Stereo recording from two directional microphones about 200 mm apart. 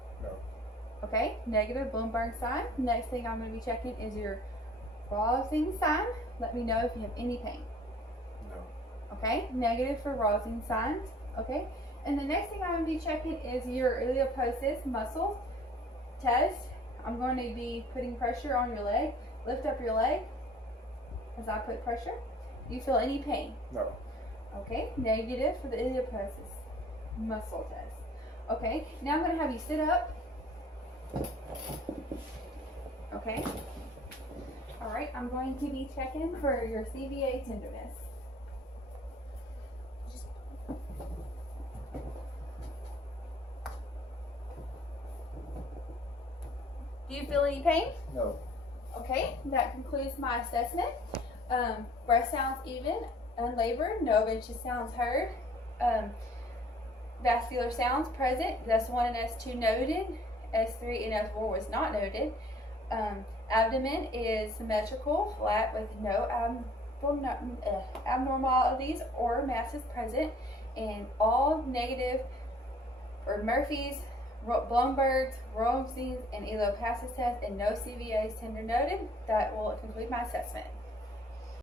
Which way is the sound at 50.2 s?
20° left (ahead or behind).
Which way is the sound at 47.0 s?
5° left (ahead or behind).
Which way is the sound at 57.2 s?
20° left (ahead or behind).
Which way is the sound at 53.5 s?
20° left (ahead or behind).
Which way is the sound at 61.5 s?
20° left (ahead or behind).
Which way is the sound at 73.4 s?
20° left (ahead or behind).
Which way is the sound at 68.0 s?
15° left (ahead or behind).